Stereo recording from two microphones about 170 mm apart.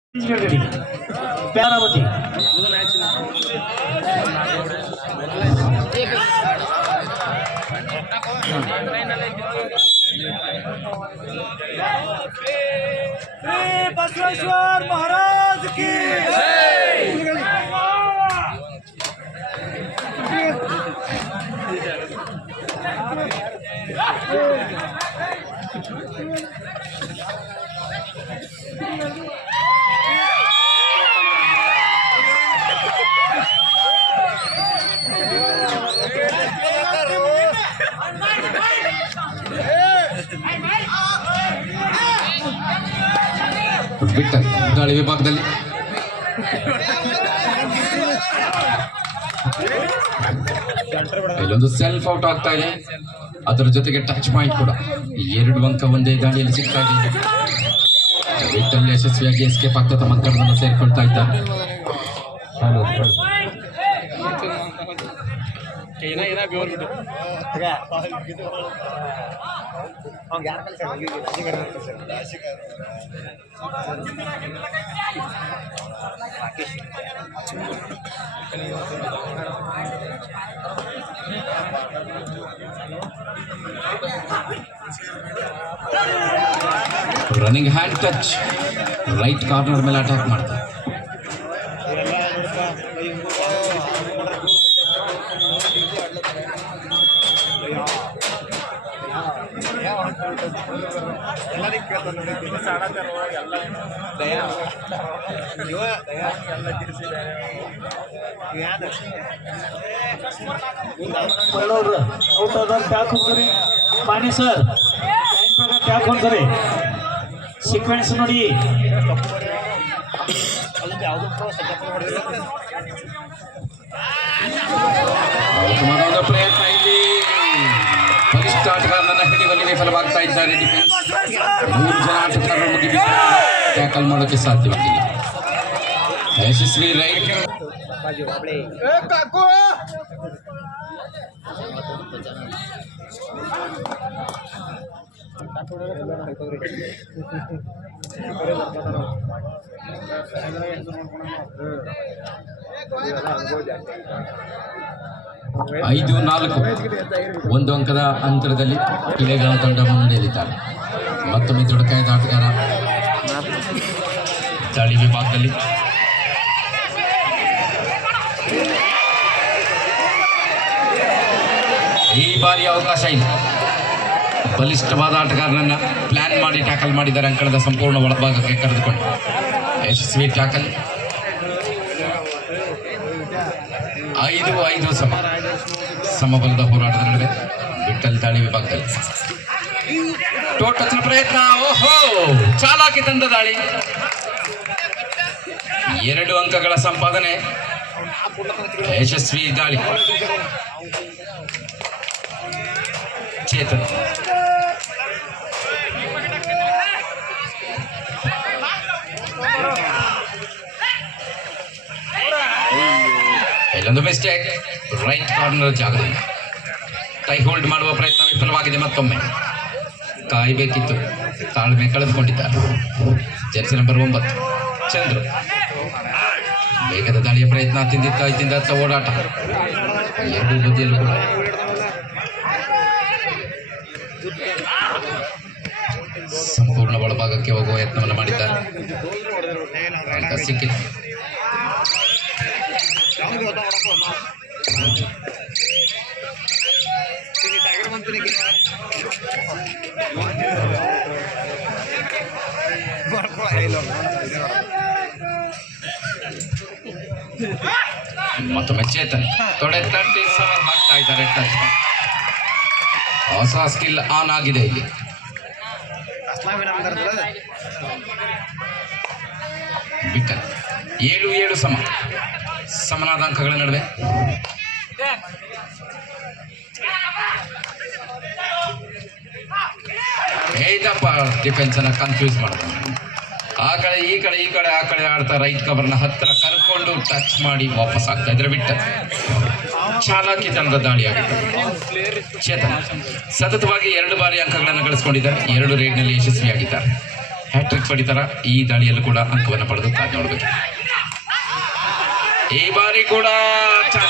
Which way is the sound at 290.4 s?
Centre (ahead or behind).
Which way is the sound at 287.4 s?
Centre (ahead or behind).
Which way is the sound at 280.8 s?
20° right (ahead or behind).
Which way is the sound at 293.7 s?
Centre (ahead or behind).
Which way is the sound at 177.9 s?
Centre (ahead or behind).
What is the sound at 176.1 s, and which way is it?
A man's voice, 35° left (ahead or behind).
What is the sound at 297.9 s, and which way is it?
A man's voice, centre (ahead or behind).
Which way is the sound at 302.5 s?
Centre (ahead or behind).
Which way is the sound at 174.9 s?
Centre (ahead or behind).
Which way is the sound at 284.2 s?
20° right (ahead or behind).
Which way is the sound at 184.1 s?
25° left (ahead or behind).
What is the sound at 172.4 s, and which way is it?
A man's voice, centre (ahead or behind).